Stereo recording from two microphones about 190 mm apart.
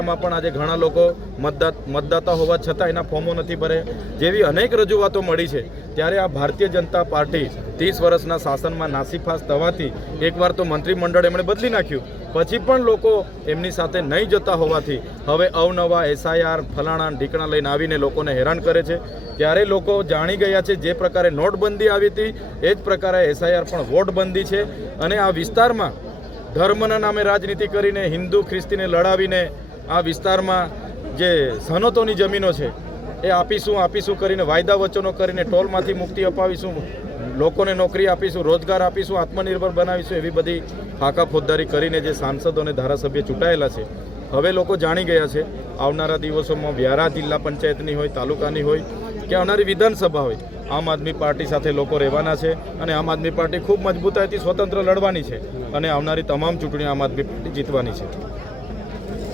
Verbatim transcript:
પણ આજે ઘણા લોકો મતદાત મતદાતા હોવા છતાં એના ફોર્મો નથી ભરે જેવી અનેક રજૂઆતો મળી છે ત્યારે આ ભારતીય જનતા પાર્ટી ત્રીસ વર્ષના શાસનમાં નાસીફાસ થવાથી એકવાર તો મંત્રીમંડળ એમણે બદલી નાખ્યું પછી પણ લોકો એમની સાથે નહીં જતા હોવાથી હવે અવનવા એસઆઈઆર ફલાણા ઢીકણા લઈને આવીને લોકોને હેરાન કરે છે ત્યારે લોકો જાણી ગયા છે જે પ્રકારે નોટબંધી આવી હતી એ જ પ્રકારે એસઆઈઆર પણ વોટબંધી છે અને આ વિસ્તારમાં ધર્મના નામે રાજનીતિ કરીને હિન્દુ ખ્રિસ્તીને લડાવીને આ વિસ્તારમાં જે સનતોની જમીનો છે એ આપીશું આપીશું કરીને વાયદા વચનો કરીને ટોલમાંથી મુક્તિ અપાવીશું લોકોને નોકરી આપીશું રોજગાર આપીશું આત્મનિર્ભર બનાવીશું એવી બધી ફાંકા ફોજદારી કરીને જે સાંસદો અને ધારાસભ્ય ચૂંટાયેલા છે હવે લોકો જાણી ગયા છે આવનારા દિવસોમાં વ્યારા જિલ્લા પંચાયતની હોય તાલુકાની હોય કે આવનારી વિધાનસભા હોય આમ આદમી પાર્ટી સાથે લોકો રહેવાના છે અને આમ આદમી પાર્ટી ખૂબ મજબૂતાઈથી સ્વતંત્ર લડવાની છે અને આવનારી તમામ ચૂંટણી આમ આદમી પાર્ટી જીતવાની છે।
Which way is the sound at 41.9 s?
15° left (ahead or behind).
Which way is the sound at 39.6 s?
10° left (ahead or behind).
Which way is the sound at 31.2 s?
10° left (ahead or behind).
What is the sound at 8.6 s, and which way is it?
Speech, 5° left (ahead or behind).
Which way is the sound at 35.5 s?
15° left (ahead or behind).